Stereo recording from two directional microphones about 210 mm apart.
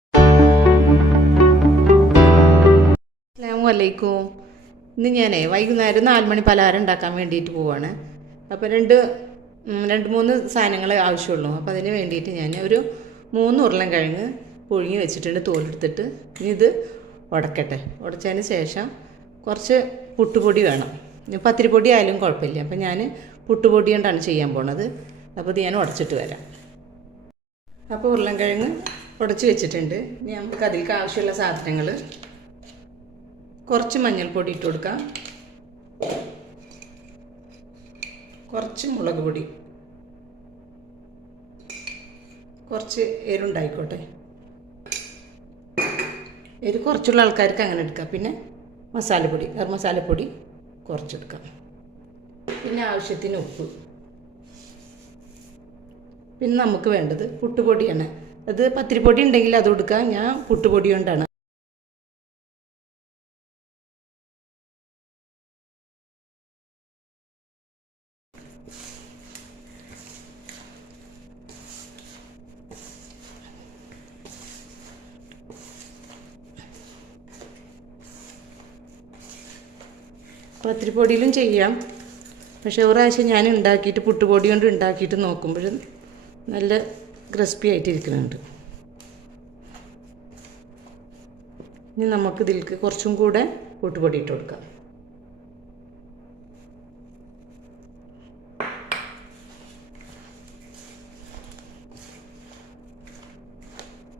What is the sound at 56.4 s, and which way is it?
A woman's voice, 45° right (ahead or behind).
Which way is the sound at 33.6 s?
40° right (ahead or behind).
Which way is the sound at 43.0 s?
45° right (ahead or behind).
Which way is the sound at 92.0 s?
45° right (ahead or behind).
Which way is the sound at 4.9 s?
40° right (ahead or behind).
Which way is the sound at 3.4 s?
45° right (ahead or behind).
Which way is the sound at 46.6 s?
50° right (ahead or behind).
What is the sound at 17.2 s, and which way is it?
A woman's voice, 35° right (ahead or behind).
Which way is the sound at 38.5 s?
40° right (ahead or behind).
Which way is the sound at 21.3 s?
40° right (ahead or behind).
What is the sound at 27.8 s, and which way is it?
A woman's voice, 40° right (ahead or behind).